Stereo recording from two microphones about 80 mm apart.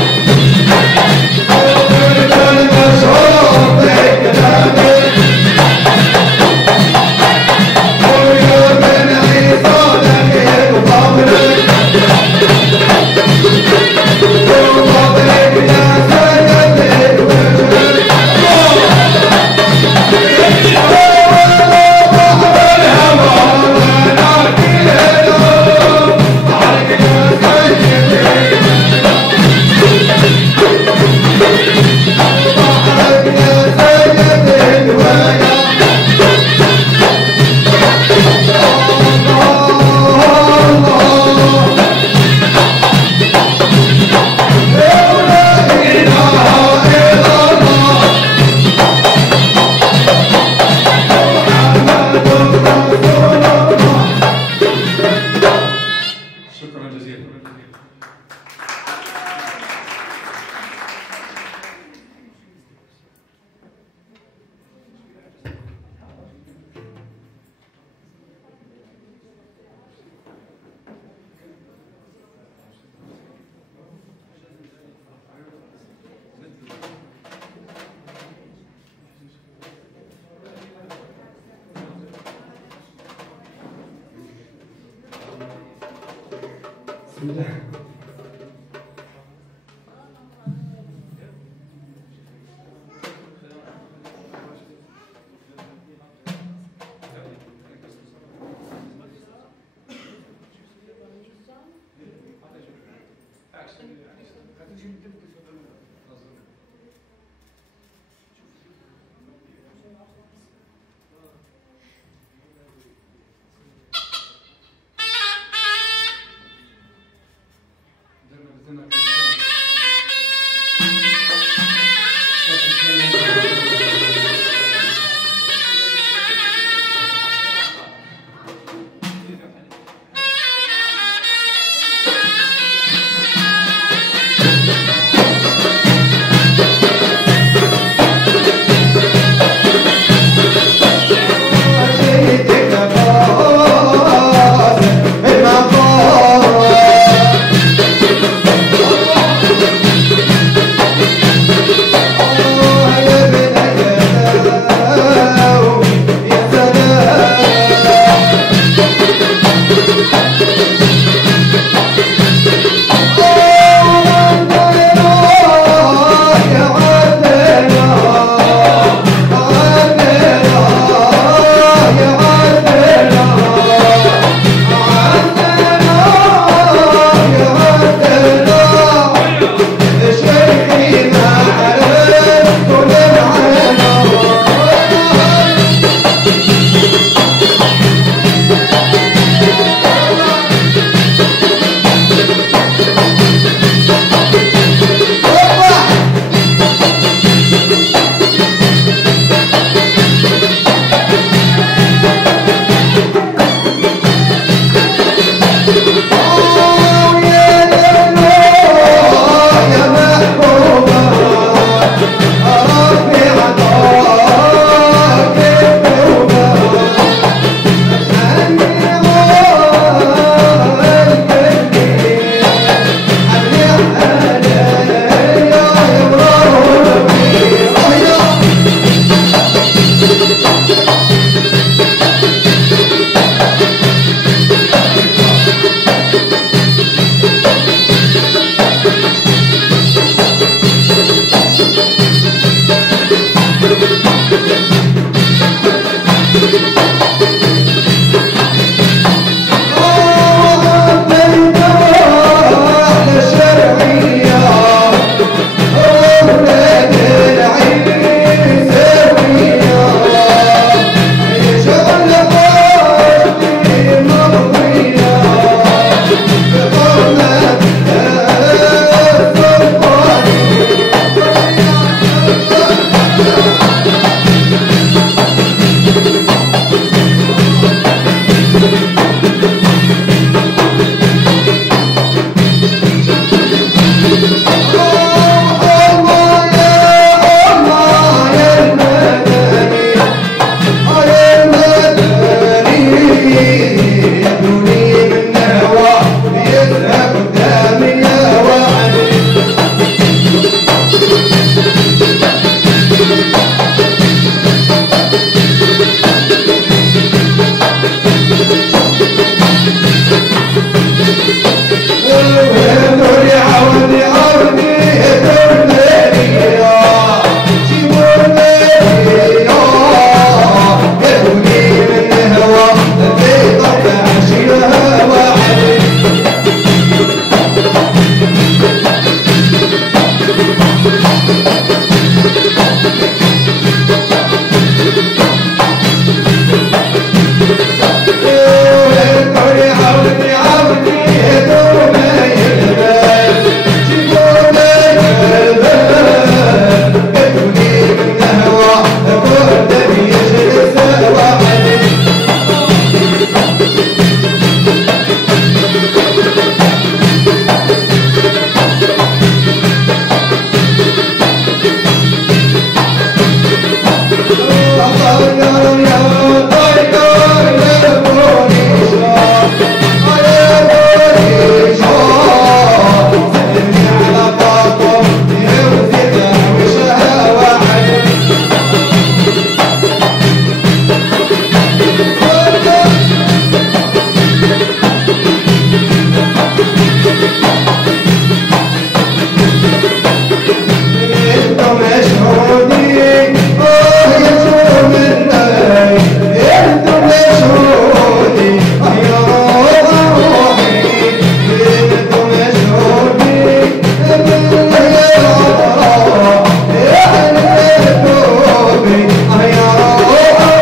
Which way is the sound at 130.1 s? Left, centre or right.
Centre.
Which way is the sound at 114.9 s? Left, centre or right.
Centre.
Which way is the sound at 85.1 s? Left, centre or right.
Centre.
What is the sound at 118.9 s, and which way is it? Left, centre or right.
Music, left.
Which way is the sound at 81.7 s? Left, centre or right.
Centre.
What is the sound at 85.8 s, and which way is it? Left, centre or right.
Music, centre.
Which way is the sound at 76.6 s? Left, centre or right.
Centre.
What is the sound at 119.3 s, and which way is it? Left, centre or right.
Bagpipes, centre.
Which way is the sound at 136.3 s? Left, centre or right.
Centre.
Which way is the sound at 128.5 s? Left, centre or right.
Centre.